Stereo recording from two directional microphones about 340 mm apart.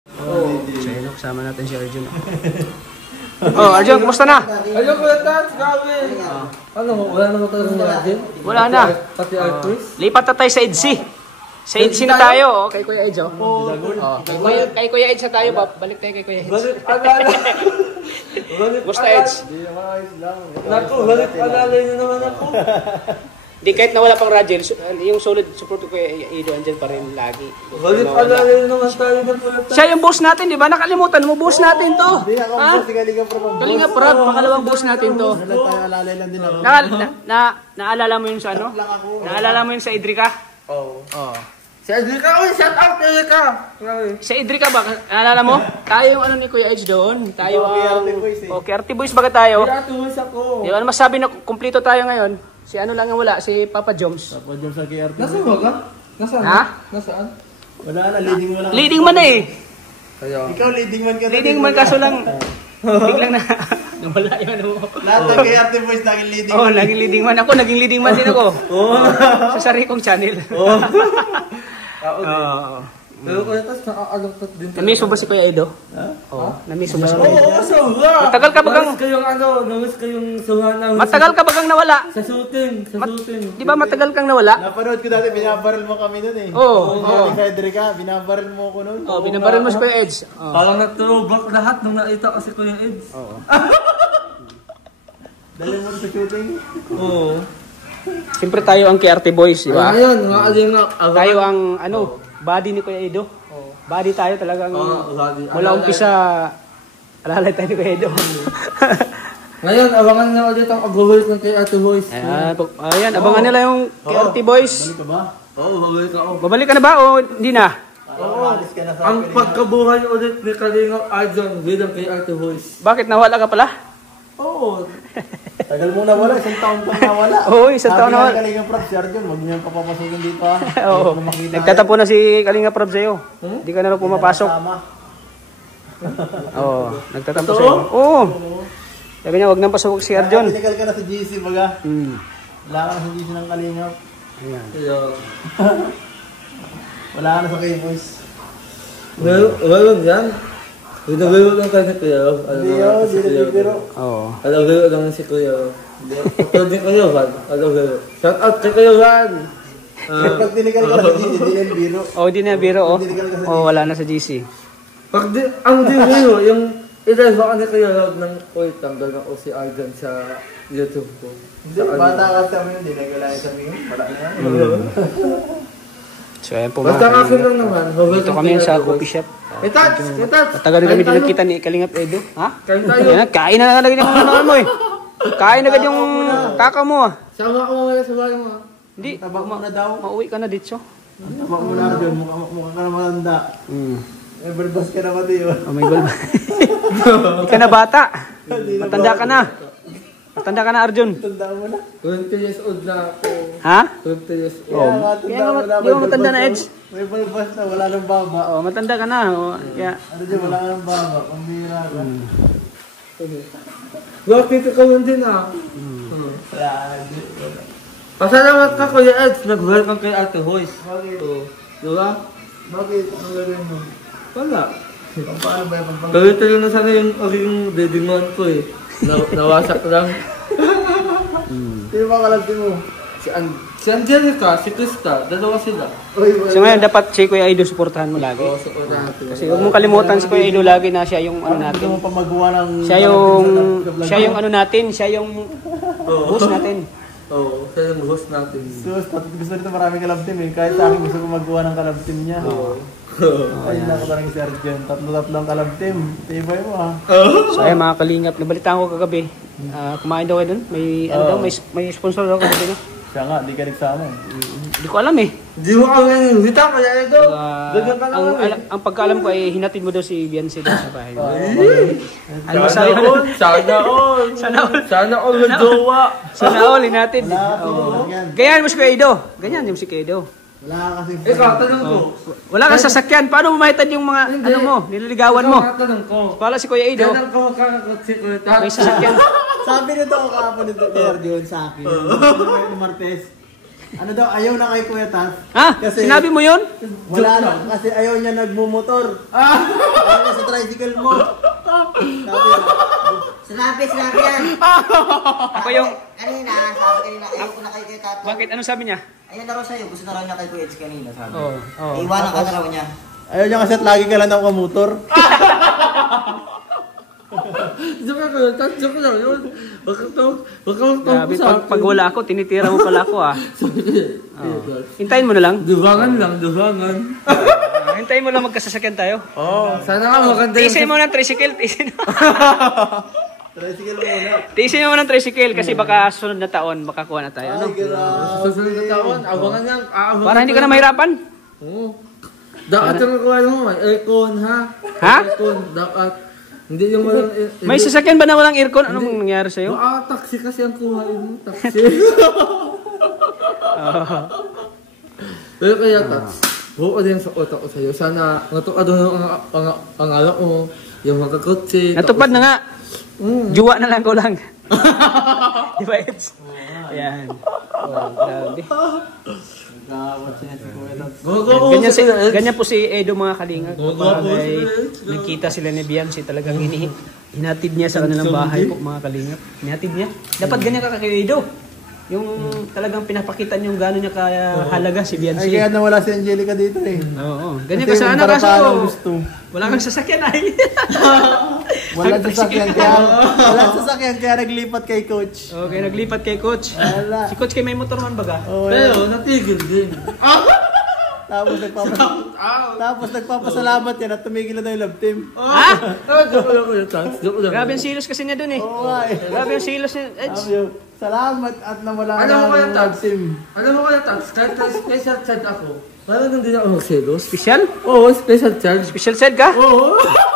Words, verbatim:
Oh. So yun, kasama natin si Arjun. Oh, Arjun, kumusta na? Arjun, kulitan, grabe. Ano, wala na talagang ni Arjun? Wala na. Pati Artris? Lipat na tayo sa E D C. Sa E D C na tayo, oh, kay Kuya Edge, oh. Oh, kay Kuya, kay Kuya Edge na tayo, balik tayo kay Kuya Edge. Balik, alala. Gusto Edge? Naku, balik, alalay na naman ako. Di kahit nawala pang radyo, yung solid support ko kay Edo andyan pa rin lagi. Balik, alalay na naman tayo ng pulatan. Siya yung boss natin, di ba? Nakalimutan mo, boss natin to. Hindi ako boss, di Kalinga Prab. Kalinga Prab, pangalawang boss natin to. Alalay lang din ako. Naalala mo yun sa ano? Naalala mo yun sa Idrika? Oo. Oh. Si Idrika, uy, shout out Idrika. Si Idrika ba? Naalala mo? Tayo yung ano ni Kuya Edge doon. Tayo ang okay, R T Boys baga tayo. Kaya tuwis ako. Di ba masabi na kumpleto tayo ngayon? Si ano lang ang wala, si Papa Joms. Papa Joms sa K R T. Nasaan ba ka? Nasaan? Ha? Nasaan? Wala na, leading man lang. Leading man eh. Kaya. Ikaw leading man ka. Leading man kaso lang. Biglang na nawala yun ano. Lahat ng K R T Boys naging leading man. Oh, naging leading man ako, naging leading man din ako. Oo. Sa sarili kong channel. Oo. Oo. Pero kaya tas nakaaloktot din. Namiss mo ba si Kuya Edo? Ha? Oo. Namiss mo ba si Kuya Edo? Oo, sobra. Matagal ka bagang kayong ano, namiss kayong suhana. Matagal ka bagang nawala? Sa shooting, sa shooting. Di ba matagal kang nawala? Napanood ko dati, binabaril mo kami noon eh. Oo. Oo. Di Federica, binabaril mo ko noon. Oo, binabaril mo si Kuya Edge. Parang nag-throwback lahat nung nakita ko si Kuya Edge. Oo. Dali mo sa shooting? Oo. Siyempre tayo ang K R T Boys, di ba? Ayun, tayo ang ano, body ni Kuya Edo. Oh. Body tayo talagang oh, mula umpisa alalay tayo ni Kuya Edo. Ngayon, abangan na ulit ang Agawait ng K R T Boys. Ayan, ayan abangan oh. nila yung K R T Boys. Babalik ka ba? Oo, oh, babalik ako. Babalik ka na ba o hindi na? Oo. Ang pagkabuhay ulit ni Kalinga Arjun bilang K R T Boys. Bakit nawala ka pala? Oo. Tagal mo nawala, isang taon pa nawala. Oo, isang taon nawala. Sabi nga Kalinga Prab, si Arjun, huwag niyo papapasukin dito ha. Oo, nagtatapo na si Kalinga Prab sa'yo. Hindi ka na rin pumapasok. Oo, nagtatapo sa'yo. Oo. Sabi niya, huwag nang pasok si Arjun. Tinigal ka na sa G C baga. Wala ka na sa G C ng Kalinga. Ayan. Wala ka na sa K-Boys. Well, yan. Pinagayot lang tayo si Kuya. Hindi yun, hindi pero. Oo. Alagayot lang si Kuya. Ito din Kuya Van. Alagayot. Shout out kay Kuya Van. Pag tinigal ka na sa G C, hindi yan biro. Oo, hindi na biro. Oo, wala na sa G C. Pag di, ang di biro, yung i-live ako ni Kuya Van ng Kuya tanggal ako si Arjun sa YouTube ko. Hindi, bata ka sabi yun, hindi nagalayan sabi yun. Wala na yan. So ayan po mga Kalinga. Dito kami sa coffee shop. Itats! Itats! Matagal kami din nagkita ni Kalinga Edo. Ha? Kain tayo. Kain na talaga yung mga mo eh. Kain agad yung kaka mo ah. Sama ko mamaya sa bahay mo ah. Hindi. Tabak mo na daw. Mauwi ka na dito. Tabak mo na dyan. Mukha ka na malanda. May balbas ka na pati yun. Oh, may balbas. Hindi ka na bata. Matanda ka na. Matanda ka na, Arjun. Matanda mo na. twenty years old na ako. Ha? twenty years old. Oh. Kaya matanda, Kaya matanda na, Edge. May balbas na, wala nang baba. Oh, matanda ka na. Oh, kaya, Arjun, wala nang baba. Pambira ka. Hmm. Bakit ikaw lang din ah? Hmm. Pasalamat ka Kuya Eds, nag-welcome kay Ate Hoyce. Bakit? So, diba? Bakit? Ang gagawin mo? Wala. Paano ba yung pagpag... Tuloy-tuloy na sana yung yung dedingon ko eh. Nawasak lang. Sino ba kalagti mo? Si, An si Angelica, si Krista, dalawa sila. So ngayon dapat si Kuya Ido suportahan mo lagi. Oo, suportahan natin. Kasi huwag mong kalimutan si Kuya Ido lagi na siya yung ano natin. Mo pa magawa ng siya yung siya yung ano natin, siya yung host natin. Oo, siya yung host natin. So, gusto nito maraming kalab team eh. Kahit sa akin gusto ko magawa ng kalab team niya. Oo. Ay, nakatarang si Arjen. Tatlo-tatlo ang kalab team. Tibay mo ha. So ayun mga kalingap, nabalitaan ko kagabi. Uh, kumain daw kayo dun? May, ano daw, may, may sponsor daw kagabi no? Siya nga, di ka nagsama eh. Hindi ko alam eh. Di mo kami hita ka yan ito. Ang, ang pagkaalam ko ay hinatid mo daw si Beyonce doon sa bahay. Ano mo sabi mo? Sana all. Sana all. Sana all ng jowa. Sana all, hinatid. Ganyan mo si Kuya Ido. Ganyan yung si Kuya Ido. Wala kasi. Ikaw, tanong ko. Wala kang sasakyan. Paano mo mahitad yung mga, ano mo, nililigawan mo? Ikaw, tanong ko. Pala si Kuya Ido. Tanong ko, may sasakyan. Sabi nito ako kahapon nito kay Arjon sa akin. Ano Martes? Ano daw, ayaw na kay Kuya Tat. Ha? Kasi, sinabi mo yun? Wala na, kasi ayaw niya nagmumotor. Ah! Ayaw na sa tricycle mo. Sinabi, sinabi yan. Ako yung... Kanina, sabi kanina, ayaw ko na kay Kuya Tat. Bakit? Anong sabi niya? Ayaw na raw sa'yo, gusto na raw niya kay Kuya Eds kanina, sabi. Oo. Iwanan ka na raw niya. Ayaw niya kasi at lagi ka lang daw kamotor. Joke lang, joke lang yun. Bakit to? Bakit to? Pag wala ako, tinitira mo pala ako ah. Hintayin mo na lang. Dubangan lang, dubangan. Hintayin mo lang magkasasakyan tayo. Oo. Sana nga maganda yung... Tiisin mo ng tricycle, tiisin mo. Tricycle muna. Tiisin mo ng tricycle kasi baka susunod na taon makakuha na tayo. Ay, grabe. Susunod na taon, abangan lang. Para hindi ka na mahirapan. Oo. Dapat yung makuha mo, aircon ha? Ha? Aircon, dapat. Hindi yung walang... May sasakyan ba na walang aircon? Ano mong nangyari sa'yo? Ah, taxi kasi ang kuhain mo. Taxi. Pero kaya, Tats, buo din sa utak ko sa'yo. Sana, natupad doon ang alak mo, yung magkakotse. Natupad na nga. Juwa na lang ko lang. Di ba, Eds? Ayan. Oh, grabe. Ganyan, ganyan po si Edo mga kalingag. Kapag ay nagkita sila ni Beyonce, talagang ini hinatid niya sa kanilang bahay po mga kalingap. Hinatid niya. Dapat ganyan ka kay Edo. Yung talagang pinapakita niyo gano'n niya kahalaga si Beyonce. Ay kaya nawala si Angelica dito eh. Oo. Ganyan ka sana kaso wala kang sasakyan ay. Wala sasakyan kaya wala sasakyan kaya naglipat kay Coach. Okay, naglipat kay Coach. Wala. Si Coach kay may motor man baga. Pero natigil din. Tapos nagpapasalamat. Tapos nagpapasalamat yan at tumigil na daw yung love team. Ha? Grabe yung silos kasi niya dun eh. Grabe yung silos niya. Salamat at nawala na yung love team. Alam mo kaya Tags, kahit special charge ako, parang hindi na ako mag-selos. Special? Oo, special charge. Special charge ka? Oo.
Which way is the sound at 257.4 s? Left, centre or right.
Centre.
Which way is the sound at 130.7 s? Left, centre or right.
Centre.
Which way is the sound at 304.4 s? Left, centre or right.
Left.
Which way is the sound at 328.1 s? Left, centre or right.
Centre.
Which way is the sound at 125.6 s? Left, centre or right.
Centre.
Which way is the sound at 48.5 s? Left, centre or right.
Centre.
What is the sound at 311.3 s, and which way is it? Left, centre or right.
A man's voice, centre.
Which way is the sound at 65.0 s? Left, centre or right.
Right.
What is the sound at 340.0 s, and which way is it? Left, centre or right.
A man's voice, left.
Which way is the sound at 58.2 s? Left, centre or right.
Centre.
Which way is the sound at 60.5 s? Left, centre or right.
Right.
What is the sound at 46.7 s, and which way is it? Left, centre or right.
A woman's voice, centre.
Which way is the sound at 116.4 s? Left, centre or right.
Centre.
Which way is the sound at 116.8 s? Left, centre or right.
Centre.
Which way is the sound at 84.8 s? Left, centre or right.
Centre.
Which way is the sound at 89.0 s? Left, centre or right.
Centre.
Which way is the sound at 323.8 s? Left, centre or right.
Centre.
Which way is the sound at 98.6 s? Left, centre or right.
Centre.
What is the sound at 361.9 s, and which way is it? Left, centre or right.
A man's voice, centre.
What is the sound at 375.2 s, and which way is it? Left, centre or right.
A man's voice, centre.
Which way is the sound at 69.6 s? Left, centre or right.
Centre.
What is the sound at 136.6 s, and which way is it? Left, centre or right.
Speech, centre.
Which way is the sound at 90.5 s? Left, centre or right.
Left.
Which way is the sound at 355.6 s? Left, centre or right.
Centre.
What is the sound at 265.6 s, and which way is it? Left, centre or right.
A man's voice, left.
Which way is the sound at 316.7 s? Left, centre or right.
Left.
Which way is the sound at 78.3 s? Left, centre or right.
Centre.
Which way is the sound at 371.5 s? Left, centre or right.
Centre.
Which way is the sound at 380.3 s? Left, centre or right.
Centre.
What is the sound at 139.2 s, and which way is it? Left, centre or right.
A man's voice, centre.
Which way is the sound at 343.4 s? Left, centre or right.
Left.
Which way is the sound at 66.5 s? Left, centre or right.
Centre.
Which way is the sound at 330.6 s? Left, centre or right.
Centre.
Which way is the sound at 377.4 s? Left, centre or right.
Centre.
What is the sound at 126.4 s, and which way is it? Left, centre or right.
Speech, centre.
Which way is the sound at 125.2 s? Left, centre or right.
Centre.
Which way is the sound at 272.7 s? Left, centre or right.
Centre.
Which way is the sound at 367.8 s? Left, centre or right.
Centre.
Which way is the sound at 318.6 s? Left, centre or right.
Left.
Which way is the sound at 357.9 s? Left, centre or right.
Left.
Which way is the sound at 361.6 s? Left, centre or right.
Centre.